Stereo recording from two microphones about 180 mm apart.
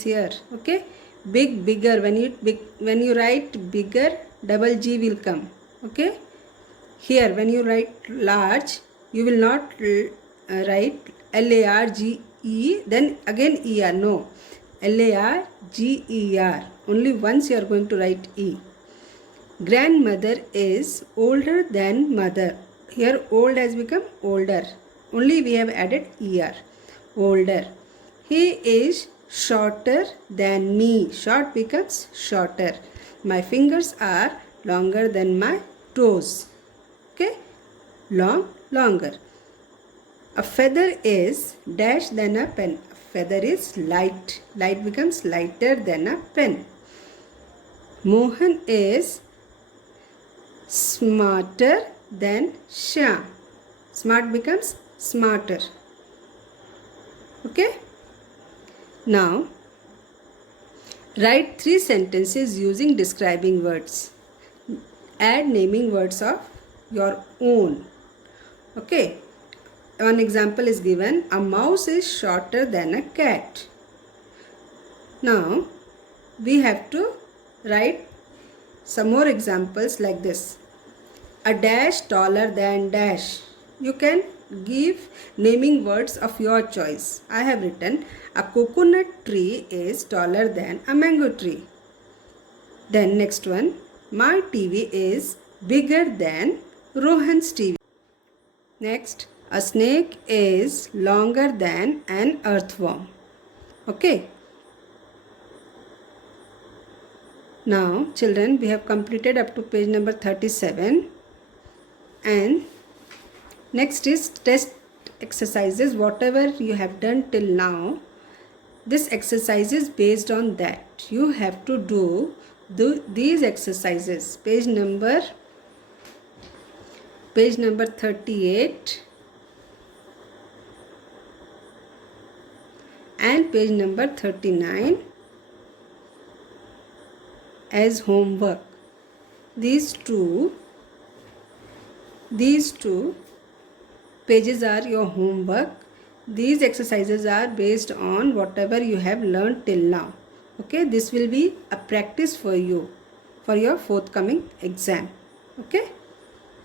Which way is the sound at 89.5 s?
65° right (ahead or behind).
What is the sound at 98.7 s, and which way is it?
A woman's voice, 60° right (ahead or behind).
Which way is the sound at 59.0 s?
60° right (ahead or behind).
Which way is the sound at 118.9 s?
55° right (ahead or behind).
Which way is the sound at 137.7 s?
55° right (ahead or behind).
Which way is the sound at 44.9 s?
60° right (ahead or behind).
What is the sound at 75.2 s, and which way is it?
Speech, 60° right (ahead or behind).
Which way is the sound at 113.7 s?
55° right (ahead or behind).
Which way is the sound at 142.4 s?
65° right (ahead or behind).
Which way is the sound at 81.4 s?
65° right (ahead or behind).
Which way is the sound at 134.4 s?
60° right (ahead or behind).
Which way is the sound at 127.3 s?
60° right (ahead or behind).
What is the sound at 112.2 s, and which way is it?
Speech, 60° right (ahead or behind).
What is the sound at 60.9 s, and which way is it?
Speech, 60° right (ahead or behind).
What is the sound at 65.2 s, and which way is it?
Speech, 60° right (ahead or behind).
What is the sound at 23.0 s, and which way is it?
Speech, 60° right (ahead or behind).